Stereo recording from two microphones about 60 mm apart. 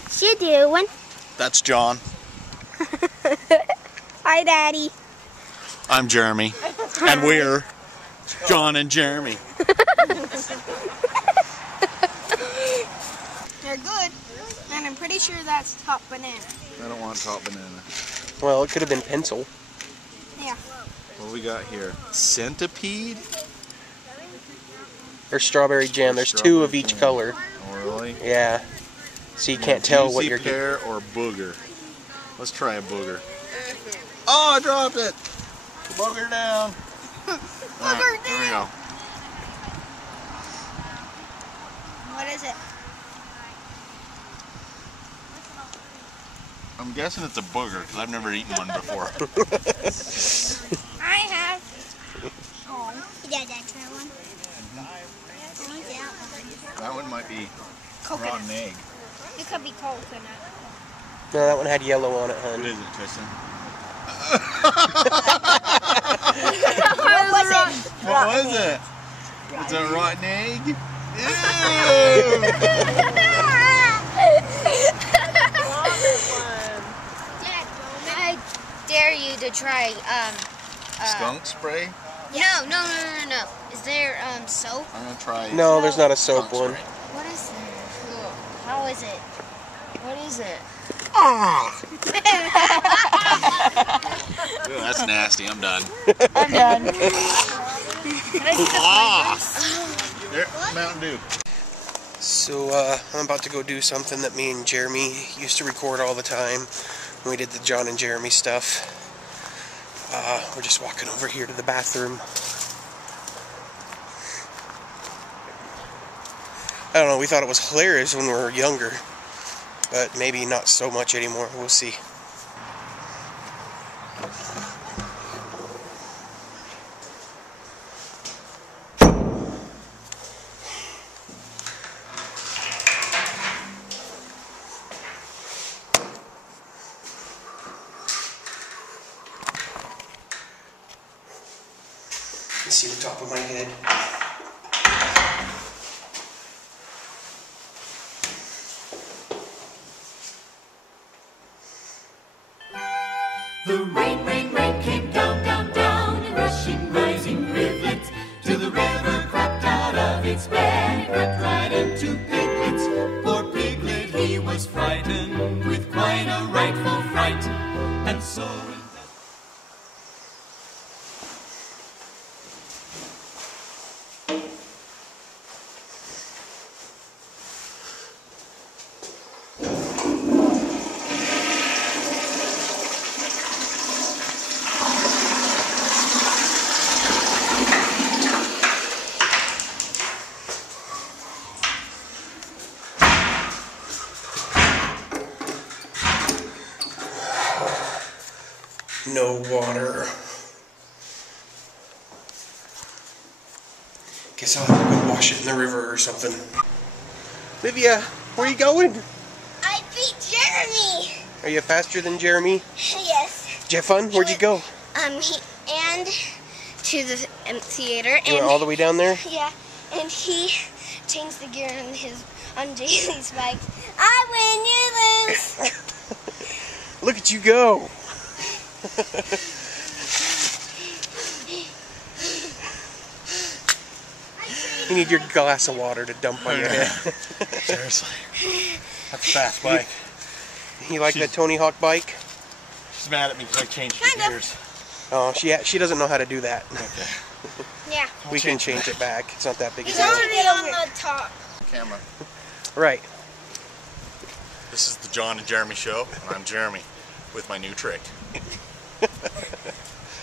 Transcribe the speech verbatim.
What's you doing? That's John. Hi, Daddy. I'm Jeremy. And we're John and Jeremy. They're good. And I'm pretty sure that's top banana. I don't want top banana. Well, it could have been pencil. Yeah. What do we got here? Centipede? There's strawberry jam. There's strawberry two of each jam. color. Oh, really? Yeah. So you can't tell what you're getting. Pear or booger? Let's try a booger. Oh, I dropped it! Booger down. Booger right, down. Here we go. What is it? I'm guessing it's a booger because I've never eaten one before. I have. Oh, yeah, that's that one. Mm-hmm. That one might be coconut. Rotten egg. It could be coconut. No, that one had yellow on it, hun. What is it, Tristan? What was it? What was it? It's a rotten egg? Ew! I dare you to try um uh, skunk spray? No, no, no, no, no. Is there um soap? I'm gonna try. No, there's not a soap one. Spray. What is that? How is it? What is it? Ah! Ooh, that's nasty. I'm done. I'm done. Can I see the ah! There, Mountain Dew. So uh, I'm about to go do something that me and Jeremy used to record all the time when we did the John and Jeremy stuff. Uh, we're just walking over here to the bathroom. I don't know, we thought it was hilarious when we were younger, but maybe not so much anymore. We'll see. See the top of my head. The rain, rain, rain came down, down, down in rushing, rising rivulets till the river crept out of its bed, crept right into Piglet's. Poor Piglet, he was frightened with quite a rightful fright, and so. No water. Guess I'll have to go wash it in the river or something. Livia, where are you going? I beat Jeremy. Are you faster than Jeremy? Yes. Did you have fun? Where'd you go? Um, he, and to the um, theater. You went all the way down there? Yeah, and he changed the gear on his on Jaylee's bike. I win, you lose. Look at you go. You need your glass of water to dump on your head. Seriously. That's a fast bike. You, you like she's, that Tony Hawk bike? She's mad at me because I changed the gears. Oh, she she doesn't know how to do that. Okay. Yeah. We can change it back. It's not that big a deal. It's already on the top. Camera. Right. This is the John and Jeremy show, and I'm Jeremy with my new trick.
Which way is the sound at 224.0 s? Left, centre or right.
Left.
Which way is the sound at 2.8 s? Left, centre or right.
Centre.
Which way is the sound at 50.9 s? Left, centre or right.
Right.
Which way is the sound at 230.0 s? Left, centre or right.
Centre.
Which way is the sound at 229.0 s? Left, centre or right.
Centre.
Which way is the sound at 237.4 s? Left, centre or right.
Centre.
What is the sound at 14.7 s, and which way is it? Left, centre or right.
Speech, right.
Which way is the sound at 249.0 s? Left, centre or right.
Right.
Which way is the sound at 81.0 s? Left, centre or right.
Centre.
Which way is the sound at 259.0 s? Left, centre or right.
Right.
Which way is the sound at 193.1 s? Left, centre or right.
Centre.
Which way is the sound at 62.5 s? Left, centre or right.
Centre.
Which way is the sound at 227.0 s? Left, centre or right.
Centre.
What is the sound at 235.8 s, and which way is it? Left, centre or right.
Speech, centre.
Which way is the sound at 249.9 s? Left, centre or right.
Centre.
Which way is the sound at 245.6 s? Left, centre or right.
Centre.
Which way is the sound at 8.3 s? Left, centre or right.
Right.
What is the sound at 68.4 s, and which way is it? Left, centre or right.
Speech, centre.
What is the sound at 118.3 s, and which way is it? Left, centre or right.
Speech, centre.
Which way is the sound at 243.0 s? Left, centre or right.
Centre.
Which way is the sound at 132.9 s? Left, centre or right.
Left.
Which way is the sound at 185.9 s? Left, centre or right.
Centre.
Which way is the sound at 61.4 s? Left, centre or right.
Centre.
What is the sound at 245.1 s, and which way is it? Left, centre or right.
Speech, centre.